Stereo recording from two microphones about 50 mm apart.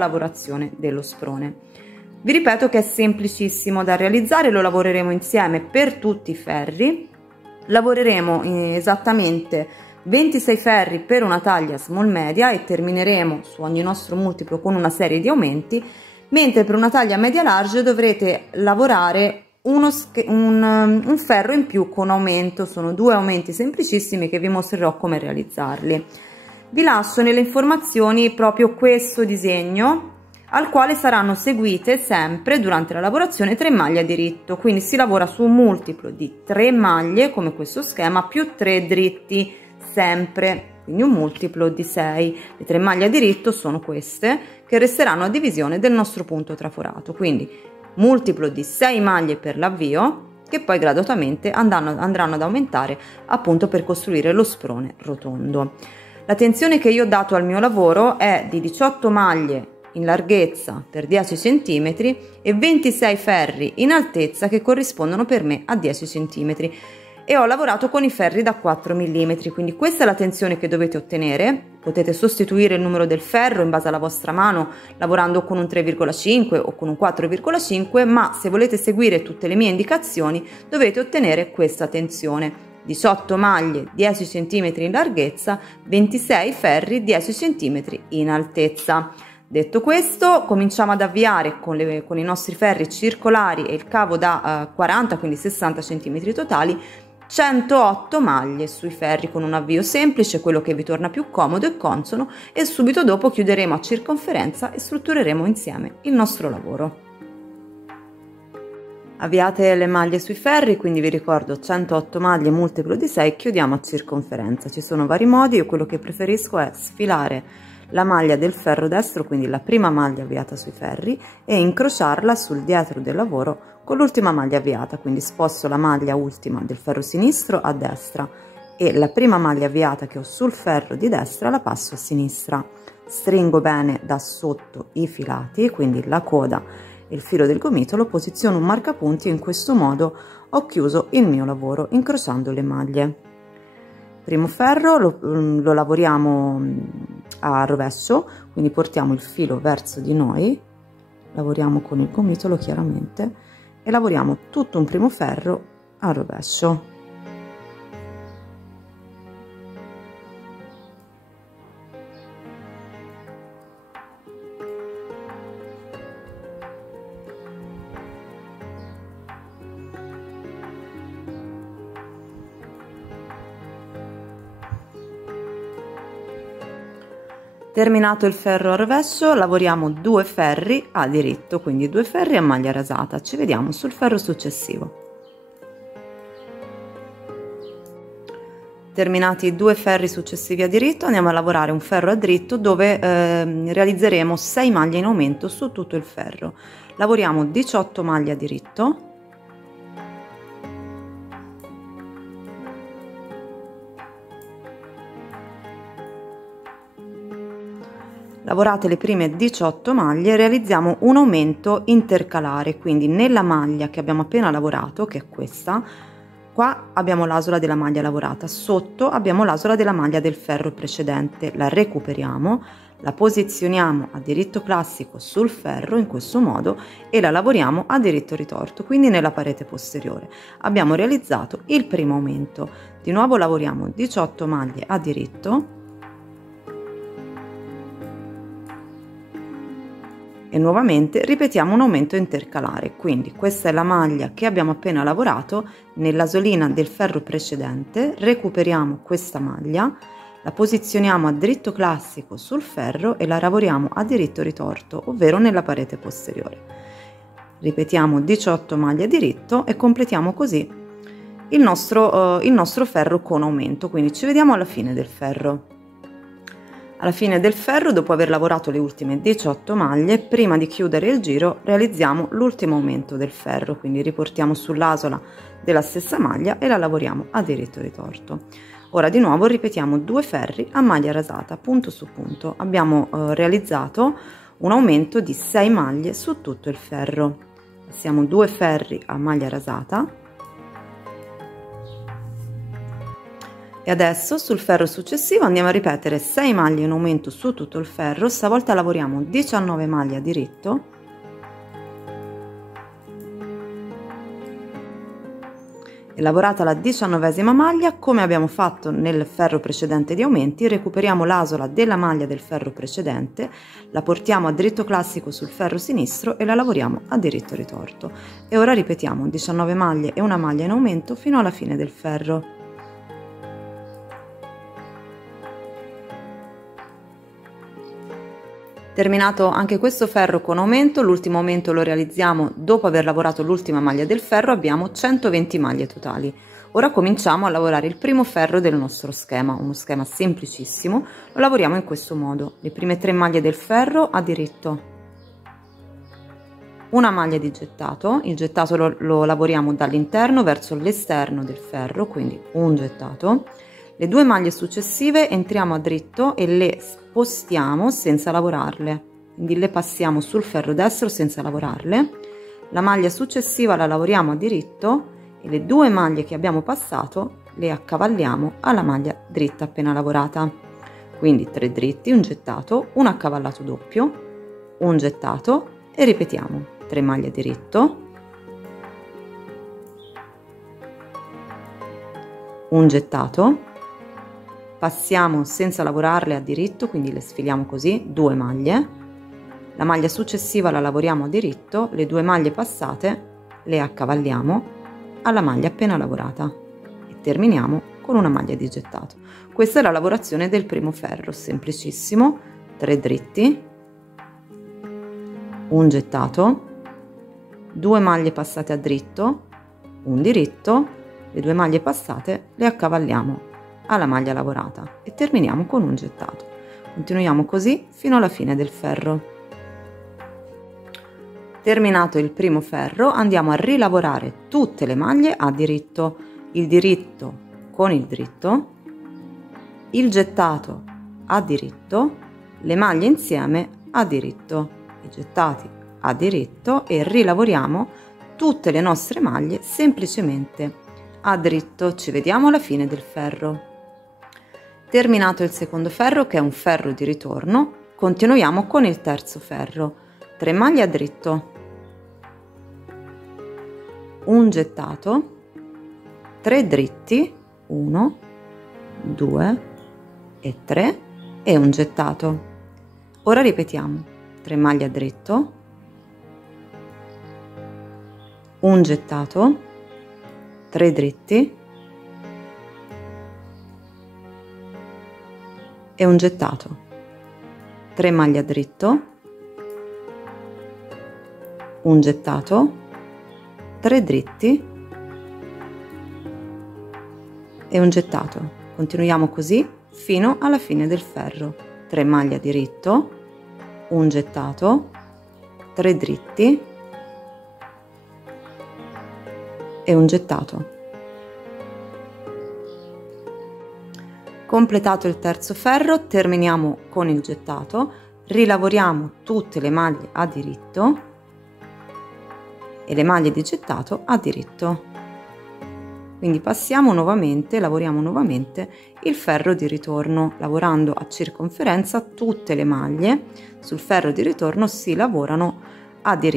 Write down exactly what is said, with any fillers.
lavorazione dello sprone. Vi ripeto che è semplicissimo da realizzare, lo lavoreremo insieme per tutti i ferri. Lavoreremo esattamente ventisei ferri per una taglia small media e termineremo su ogni nostro multiplo con una serie di aumenti, mentre per una taglia media large dovrete lavorare uno un, un ferro in più con aumento. Sono due aumenti semplicissimi che vi mostrerò come realizzarli. Vi lascio nelle informazioni proprio questo disegno, al quale saranno seguite sempre durante la lavorazione tre maglie a diritto, quindi si lavora su un multiplo di tre maglie come questo schema più tre dritti sempre, quindi un multiplo di sei. Le tre maglie a diritto sono queste che resteranno a divisione del nostro punto traforato, quindi multiplo di sei maglie per l'avvio che poi gradualmente andranno, andranno ad aumentare appunto per costruire lo sprone rotondo. La tensione che io ho dato al mio lavoro è di diciotto maglie in larghezza per dieci centimetri e ventisei ferri in altezza che corrispondono per me a dieci centimetri, e ho lavorato con i ferri da quattro millimetri, quindi questa è la tensione che dovete ottenere. Potete sostituire il numero del ferro in base alla vostra mano lavorando con un tre virgola cinque o con un quattro virgola cinque, ma se volete seguire tutte le mie indicazioni dovete ottenere questa tensione: diciotto maglie dieci centimetri in larghezza, ventisei ferri dieci centimetri in altezza. Detto questo, cominciamo ad avviare con, le, con i nostri ferri circolari e il cavo da uh, quaranta, quindi sessanta centimetri totali, centootto maglie sui ferri con un avvio semplice, quello che vi torna più comodo e consono, e subito dopo chiuderemo a circonferenza e struttureremo insieme il nostro lavoro. Avviate le maglie sui ferri, quindi vi ricordo centootto maglie multiplo di sei, chiudiamo a circonferenza. Ci sono vari modi, io quello che preferisco è sfilare la maglia del ferro destro, quindi la prima maglia avviata sui ferri, e incrociarla sul dietro del lavoro con l'ultima maglia avviata, quindi sposto la maglia ultima del ferro sinistro a destra e la prima maglia avviata che ho sul ferro di destra la passo a sinistra. Stringo bene da sotto i filati, quindi la coda e il filo del gomitolo, posiziono un marcapunti e in questo modo ho chiuso il mio lavoro incrociando le maglie. Primo ferro lo, lo lavoriamo a rovescio, quindi portiamo il filo verso di noi, lavoriamo con il gomitolo chiaramente e lavoriamo tutto un primo ferro a rovescio. Terminato il ferro a rovescio, lavoriamo due ferri a diritto, quindi due ferri a maglia rasata. Ci vediamo sul ferro successivo. Terminati i due ferri successivi a diritto, andiamo a lavorare un ferro a dritto dove eh, realizzeremo sei maglie in aumento su tutto il ferro. Lavoriamo diciotto maglie a diritto. Lavorate le prime diciotto maglie, realizziamo un aumento intercalare, quindi nella maglia che abbiamo appena lavorato, che è questa, qua abbiamo l'asola della maglia lavorata, sotto abbiamo l'asola della maglia del ferro precedente, la recuperiamo, la posizioniamo a diritto classico sul ferro in questo modo e la lavoriamo a diritto ritorto, quindi nella parete posteriore. Abbiamo realizzato il primo aumento. Di nuovo lavoriamo diciotto maglie a diritto e nuovamente ripetiamo un aumento intercalare, quindi questa è la maglia che abbiamo appena lavorato, nell'asolina del ferro precedente recuperiamo questa maglia, la posizioniamo a dritto classico sul ferro e la lavoriamo a diritto ritorto, ovvero nella parete posteriore. Ripetiamo diciotto maglie a diritto e completiamo così il nostro, uh, il nostro ferro con aumento, quindi ci vediamo alla fine del ferro. Alla fine del ferro, dopo aver lavorato le ultime diciotto maglie, prima di chiudere il giro realizziamo l'ultimo aumento del ferro, quindi riportiamo sull'asola della stessa maglia e la lavoriamo a diritto ritorto. Ora di nuovo ripetiamo due ferri a maglia rasata, punto su punto. Abbiamo eh, realizzato un aumento di sei maglie su tutto il ferro. Passiamo due ferri a maglia rasata e adesso sul ferro successivo andiamo a ripetere sei maglie in aumento su tutto il ferro. Stavolta lavoriamo diciannove maglie a diritto e lavorata la diciannovesima maglia, come abbiamo fatto nel ferro precedente di aumenti, recuperiamo l'asola della maglia del ferro precedente, la portiamo a diritto classico sul ferro sinistro e la lavoriamo a diritto ritorto. E ora ripetiamo diciannove maglie e una maglia in aumento fino alla fine del ferro. Terminato anche questo ferro con aumento, l'ultimo aumento lo realizziamo dopo aver lavorato l'ultima maglia del ferro. Abbiamo centoventi maglie totali. Ora cominciamo a lavorare il primo ferro del nostro schema, uno schema semplicissimo. Lo lavoriamo in questo modo: le prime tre maglie del ferro a diritto, una maglia di gettato, il gettato lo, lo lavoriamo dall'interno verso l'esterno del ferro, quindi un gettato. Le due maglie successive entriamo a dritto e le spostiamo senza lavorarle, quindi le passiamo sul ferro destro senza lavorarle. La maglia successiva la lavoriamo a diritto e le due maglie che abbiamo passato le accavalliamo alla maglia dritta appena lavorata, quindi tre dritti, un gettato, un accavallato doppio, un gettato e ripetiamo tre maglie a diritto, un gettato, passiamo senza lavorarle a diritto, quindi le sfiliamo così, due maglie, la maglia successiva la lavoriamo a diritto, le due maglie passate le accavalliamo alla maglia appena lavorata e terminiamo con una maglia di gettato. Questa è la lavorazione del primo ferro, semplicissimo: tre dritti, un gettato, due maglie passate a dritto, un diritto, le due maglie passate le accavalliamo alla maglia lavorata e terminiamo con un gettato. Continuiamo così fino alla fine del ferro. Terminato il primo ferro, andiamo a rilavorare tutte le maglie a diritto, il diritto con il dritto, il gettato a diritto, le maglie insieme a diritto, i gettati a diritto, e rilavoriamo tutte le nostre maglie semplicemente a dritto. Ci vediamo alla fine del ferro. Terminato il secondo ferro, che è un ferro di ritorno, continuiamo con il terzo ferro. tre maglie a dritto, un gettato, tre dritti, uno, due e tre, e un gettato. Ora ripetiamo: tre maglie a dritto, un gettato, tre dritti e un gettato, tre maglie a dritto, un gettato, tre dritti e un gettato. Continuiamo così fino alla fine del ferro: tre maglie a diritto, un gettato, tre dritti e un gettato. Completato il terzo ferro, terminiamo con il gettato, rilavoriamo tutte le maglie a diritto e le maglie di gettato a diritto, quindi passiamo nuovamente, lavoriamo nuovamente il ferro di ritorno, lavorando a circonferenza tutte le maglie. Sul ferro di ritorno si lavorano a diritto.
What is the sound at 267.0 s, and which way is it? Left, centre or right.
Speech, centre.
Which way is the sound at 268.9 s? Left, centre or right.
Centre.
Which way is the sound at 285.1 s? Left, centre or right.
Left.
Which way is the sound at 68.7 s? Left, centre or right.
Left.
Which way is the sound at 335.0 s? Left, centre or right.
Centre.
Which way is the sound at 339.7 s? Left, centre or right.
Centre.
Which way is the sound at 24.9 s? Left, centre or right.
Left.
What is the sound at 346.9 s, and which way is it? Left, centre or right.
A woman's voice, centre.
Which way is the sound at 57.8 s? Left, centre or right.
Left.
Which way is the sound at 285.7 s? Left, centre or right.
Centre.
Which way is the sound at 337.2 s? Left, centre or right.
Centre.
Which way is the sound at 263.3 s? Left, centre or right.
Centre.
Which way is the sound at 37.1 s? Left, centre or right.
Left.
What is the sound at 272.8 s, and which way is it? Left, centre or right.
Speech, centre.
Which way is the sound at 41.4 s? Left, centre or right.
Left.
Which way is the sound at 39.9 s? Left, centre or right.
Left.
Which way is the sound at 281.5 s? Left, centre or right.
Centre.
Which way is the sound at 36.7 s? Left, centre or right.
Centre.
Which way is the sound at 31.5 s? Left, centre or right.
Left.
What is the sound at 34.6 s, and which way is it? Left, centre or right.
A woman's voice, left.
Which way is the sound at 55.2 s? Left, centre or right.
Left.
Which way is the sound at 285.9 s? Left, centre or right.
Left.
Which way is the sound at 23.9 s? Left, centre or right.
Left.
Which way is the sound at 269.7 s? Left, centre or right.
Centre.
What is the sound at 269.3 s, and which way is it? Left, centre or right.
Speech, left.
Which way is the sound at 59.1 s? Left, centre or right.
Centre.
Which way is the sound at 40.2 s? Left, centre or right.
Left.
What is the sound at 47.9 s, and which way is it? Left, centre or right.
Speech, centre.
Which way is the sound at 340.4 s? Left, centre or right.
Left.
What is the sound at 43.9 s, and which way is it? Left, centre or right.
A woman's voice, centre.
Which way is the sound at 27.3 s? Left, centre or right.
Left.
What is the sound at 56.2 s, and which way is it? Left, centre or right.
Speech, centre.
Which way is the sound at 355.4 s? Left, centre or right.
Centre.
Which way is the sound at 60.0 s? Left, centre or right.
Centre.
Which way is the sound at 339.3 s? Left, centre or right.
Centre.